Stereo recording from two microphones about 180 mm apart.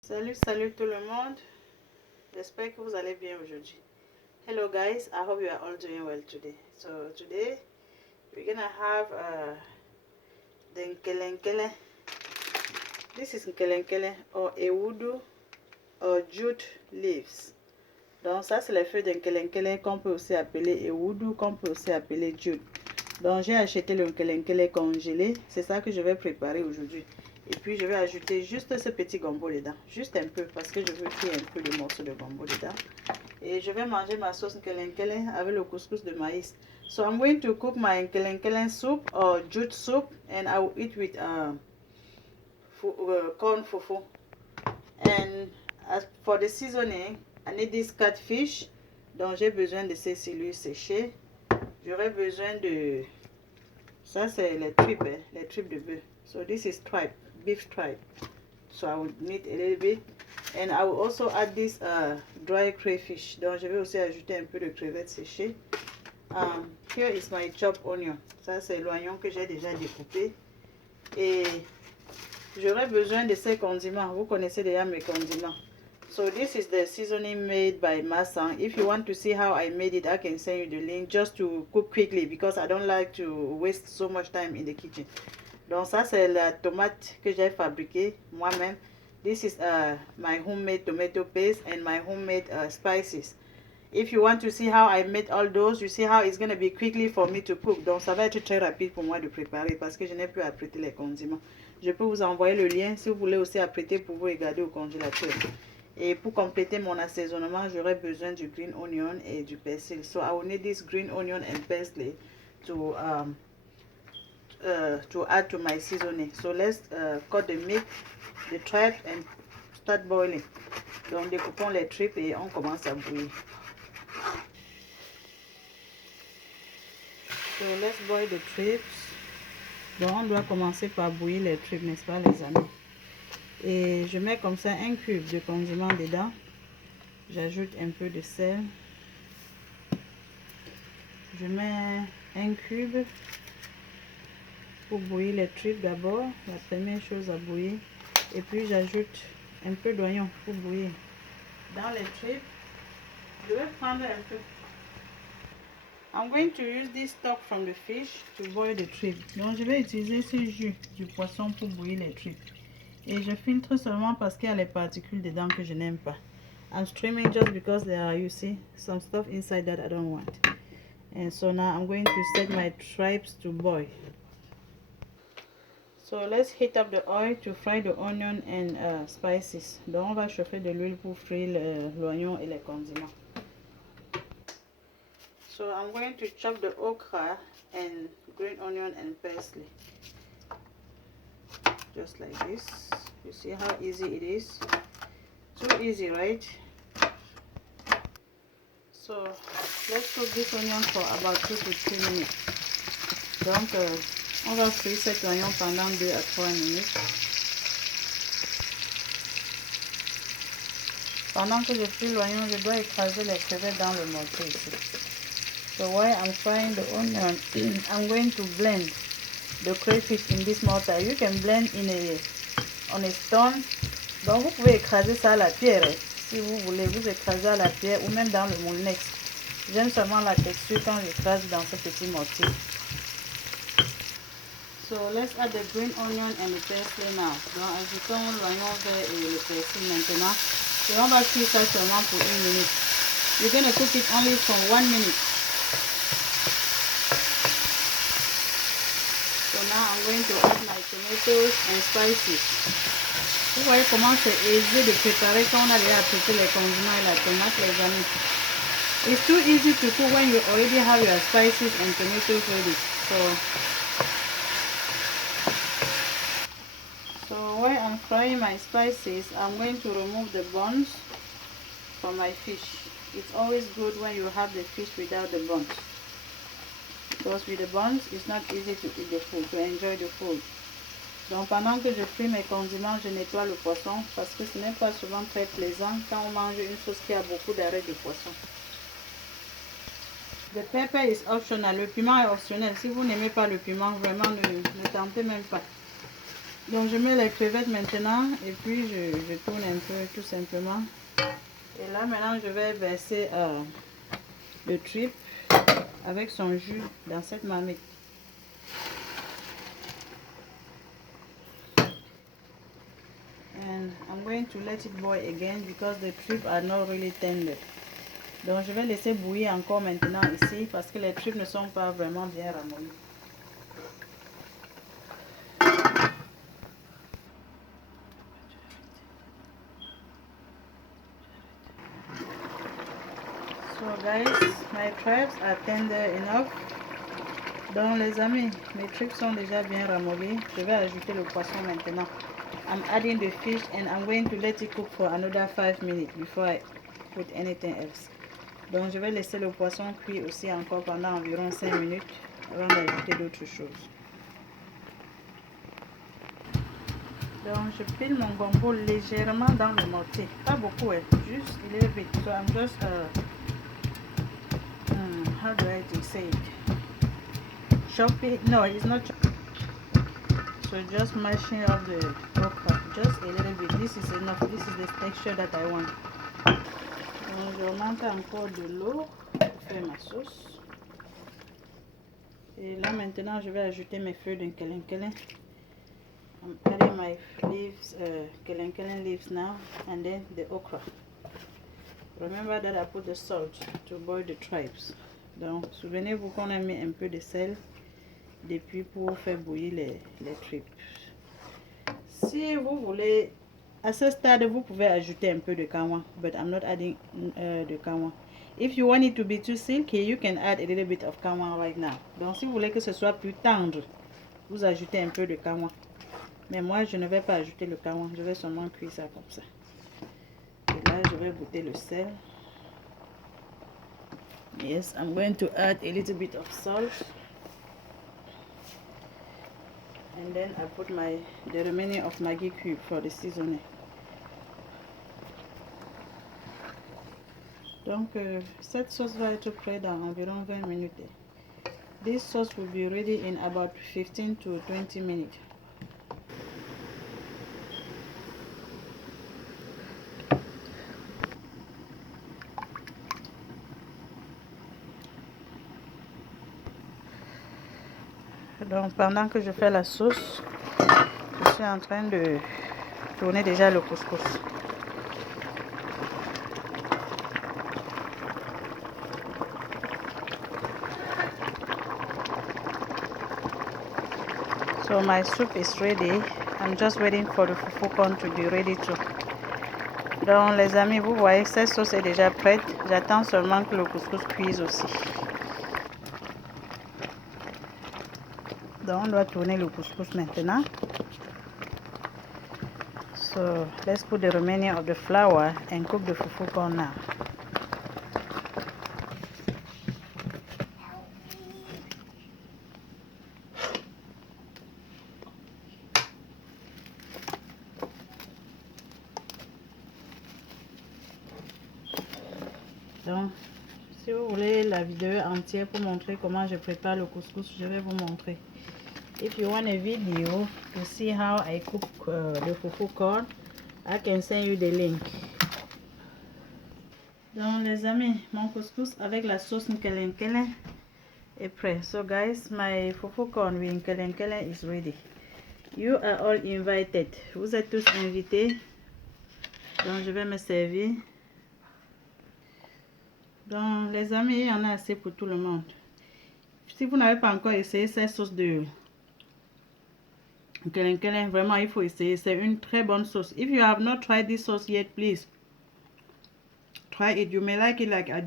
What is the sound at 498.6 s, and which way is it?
Run, 10° left (ahead or behind).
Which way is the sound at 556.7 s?
40° right (ahead or behind).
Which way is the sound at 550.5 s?
35° right (ahead or behind).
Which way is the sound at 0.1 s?
25° right (ahead or behind).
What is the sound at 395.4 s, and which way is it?
Speech, 35° right (ahead or behind).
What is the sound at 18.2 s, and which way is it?
Speech, 25° right (ahead or behind).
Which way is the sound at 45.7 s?
10° right (ahead or behind).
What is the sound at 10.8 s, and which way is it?
Speech, 25° right (ahead or behind).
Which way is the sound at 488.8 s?
5° left (ahead or behind).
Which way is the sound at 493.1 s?
10° right (ahead or behind).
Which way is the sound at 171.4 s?
45° right (ahead or behind).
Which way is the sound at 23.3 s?
25° right (ahead or behind).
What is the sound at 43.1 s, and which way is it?
Speech, 25° right (ahead or behind).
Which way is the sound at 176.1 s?
40° right (ahead or behind).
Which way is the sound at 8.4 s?
25° right (ahead or behind).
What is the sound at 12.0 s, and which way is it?
Shuffling cards, 5° left (ahead or behind).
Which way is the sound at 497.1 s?
5° right (ahead or behind).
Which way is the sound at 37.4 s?
25° right (ahead or behind).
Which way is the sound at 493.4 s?
10° left (ahead or behind).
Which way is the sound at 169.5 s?
40° right (ahead or behind).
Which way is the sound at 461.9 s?
5° left (ahead or behind).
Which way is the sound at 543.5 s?
35° right (ahead or behind).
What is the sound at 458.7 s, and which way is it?
Speech, 5° left (ahead or behind).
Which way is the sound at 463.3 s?
5° left (ahead or behind).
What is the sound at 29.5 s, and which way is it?
Speech, 25° right (ahead or behind).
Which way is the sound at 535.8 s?
15° left (ahead or behind).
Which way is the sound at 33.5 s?
25° right (ahead or behind).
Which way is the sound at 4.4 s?
25° right (ahead or behind).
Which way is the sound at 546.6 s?
35° right (ahead or behind).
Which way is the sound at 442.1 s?
40° right (ahead or behind).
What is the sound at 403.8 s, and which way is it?
Speech, 40° right (ahead or behind).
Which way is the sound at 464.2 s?
Centre (ahead or behind).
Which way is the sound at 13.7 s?
20° right (ahead or behind).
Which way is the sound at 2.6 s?
25° right (ahead or behind).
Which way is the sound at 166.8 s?
40° right (ahead or behind).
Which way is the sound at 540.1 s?
Centre (ahead or behind).